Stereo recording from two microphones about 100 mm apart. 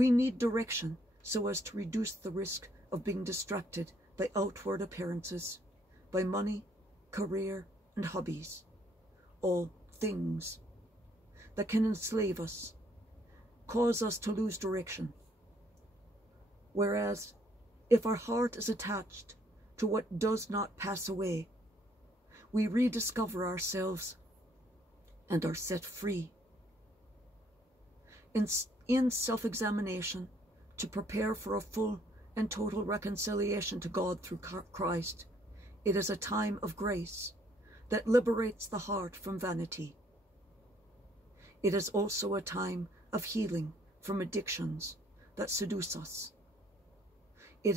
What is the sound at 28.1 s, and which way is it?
A woman's voice, 25° right (ahead or behind).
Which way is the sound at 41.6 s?
30° right (ahead or behind).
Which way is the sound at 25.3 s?
30° right (ahead or behind).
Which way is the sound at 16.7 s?
30° right (ahead or behind).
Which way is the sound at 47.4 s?
30° right (ahead or behind).